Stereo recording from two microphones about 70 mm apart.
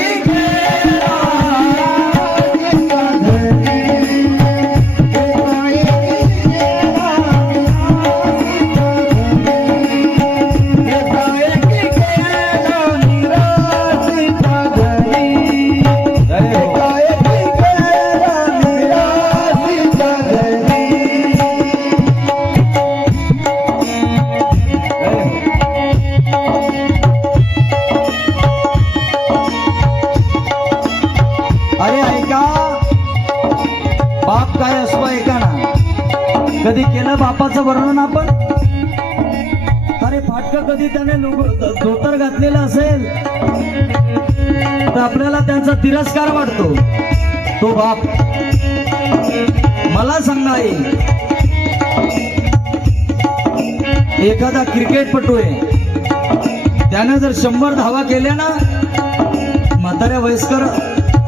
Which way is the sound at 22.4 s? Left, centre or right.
Left.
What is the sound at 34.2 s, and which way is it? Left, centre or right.
Music, centre.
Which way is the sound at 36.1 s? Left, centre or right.
Centre.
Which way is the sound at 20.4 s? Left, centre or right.
Left.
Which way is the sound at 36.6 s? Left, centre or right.
Centre.